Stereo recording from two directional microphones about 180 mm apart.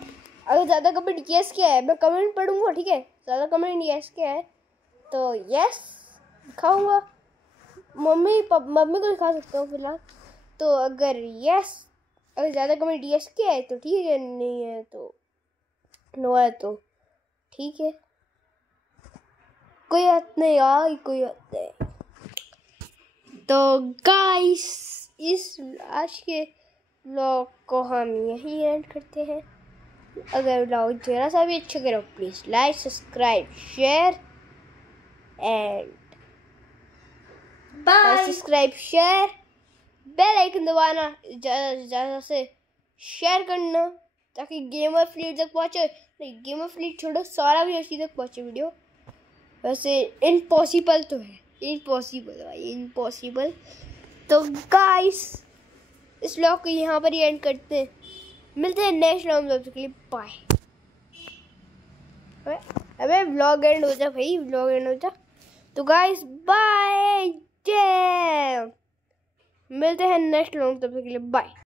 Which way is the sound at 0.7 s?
5° right (ahead or behind).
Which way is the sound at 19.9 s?
Centre (ahead or behind).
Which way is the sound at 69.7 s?
5° right (ahead or behind).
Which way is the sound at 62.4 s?
10° left (ahead or behind).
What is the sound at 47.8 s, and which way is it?
A woman's voice, 10° right (ahead or behind).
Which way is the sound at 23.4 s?
15° right (ahead or behind).